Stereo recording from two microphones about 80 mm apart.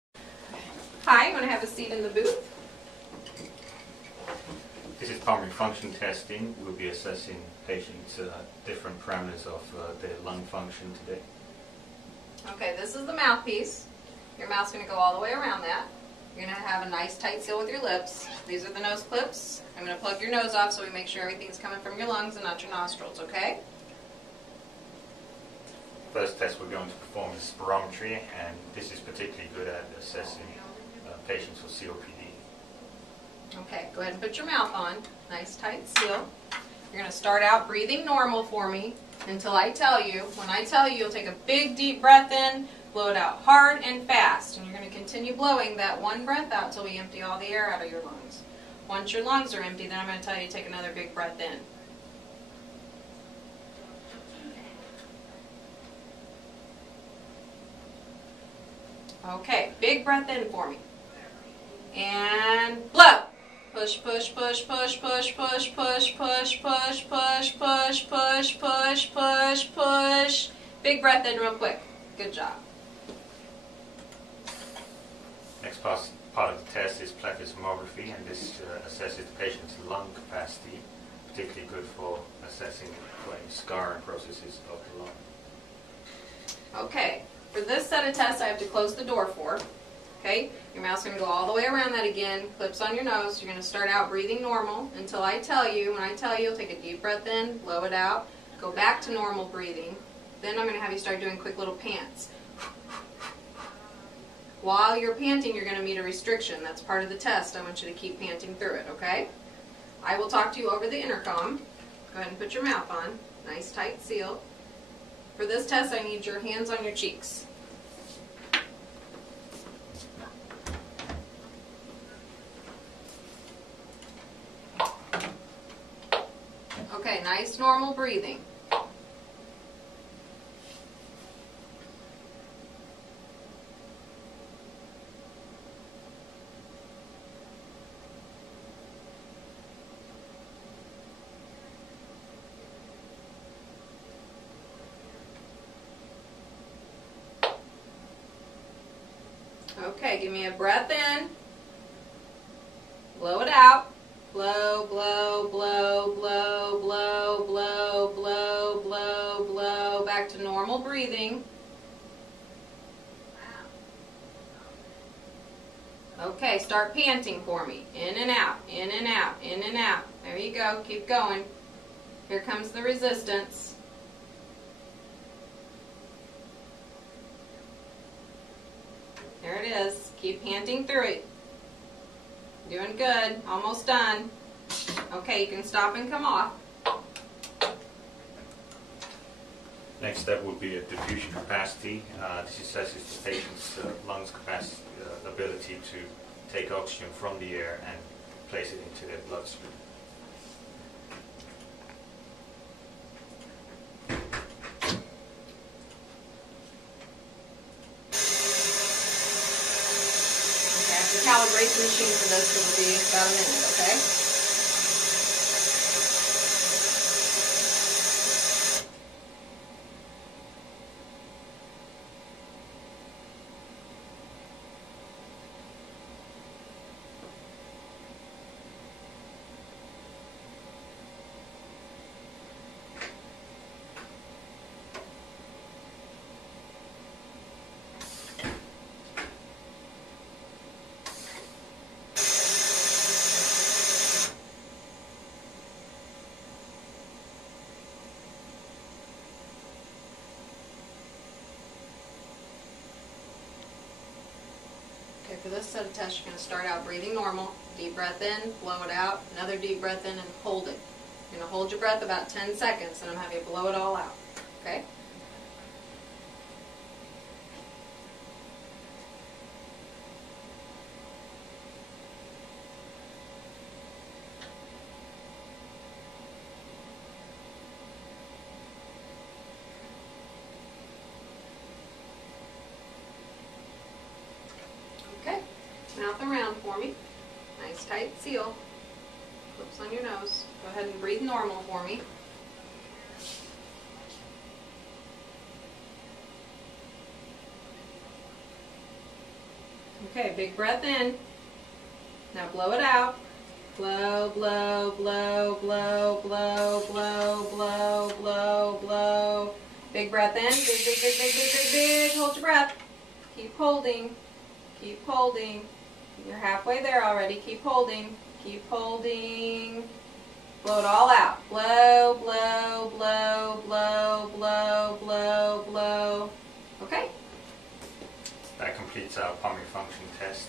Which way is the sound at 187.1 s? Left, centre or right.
Centre.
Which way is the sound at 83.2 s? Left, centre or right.
Centre.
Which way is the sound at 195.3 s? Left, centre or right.
Centre.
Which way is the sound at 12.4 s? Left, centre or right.
Centre.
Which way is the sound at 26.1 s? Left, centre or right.
Centre.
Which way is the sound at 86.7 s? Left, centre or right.
Centre.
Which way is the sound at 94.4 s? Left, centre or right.
Centre.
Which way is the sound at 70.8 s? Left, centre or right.
Centre.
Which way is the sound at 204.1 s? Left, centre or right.
Centre.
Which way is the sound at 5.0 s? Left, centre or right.
Centre.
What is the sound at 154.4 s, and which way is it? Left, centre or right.
Mantra, centre.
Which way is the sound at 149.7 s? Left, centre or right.
Centre.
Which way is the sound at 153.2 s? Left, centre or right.
Centre.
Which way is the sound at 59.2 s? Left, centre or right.
Centre.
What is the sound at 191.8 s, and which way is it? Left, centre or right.
Speech, centre.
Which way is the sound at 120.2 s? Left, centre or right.
Centre.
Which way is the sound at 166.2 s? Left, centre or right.
Centre.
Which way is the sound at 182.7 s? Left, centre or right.
Centre.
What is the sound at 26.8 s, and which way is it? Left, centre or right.
A man's voice, centre.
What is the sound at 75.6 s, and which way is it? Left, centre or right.
Speech, centre.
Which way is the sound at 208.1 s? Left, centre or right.
Centre.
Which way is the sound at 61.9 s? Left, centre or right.
Centre.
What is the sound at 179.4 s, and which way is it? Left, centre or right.
A woman's voice, centre.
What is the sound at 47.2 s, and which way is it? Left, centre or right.
Speech, centre.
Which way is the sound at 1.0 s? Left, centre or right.
Centre.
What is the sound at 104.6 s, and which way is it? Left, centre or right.
A woman's voice, centre.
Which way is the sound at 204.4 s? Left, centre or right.
Centre.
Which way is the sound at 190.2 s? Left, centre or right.
Centre.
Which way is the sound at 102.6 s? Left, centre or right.
Centre.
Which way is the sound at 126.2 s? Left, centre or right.
Centre.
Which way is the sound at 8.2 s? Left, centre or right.
Centre.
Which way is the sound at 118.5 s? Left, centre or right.
Centre.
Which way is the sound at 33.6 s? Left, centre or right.
Centre.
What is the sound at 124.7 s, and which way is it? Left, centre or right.
Tick-tock, centre.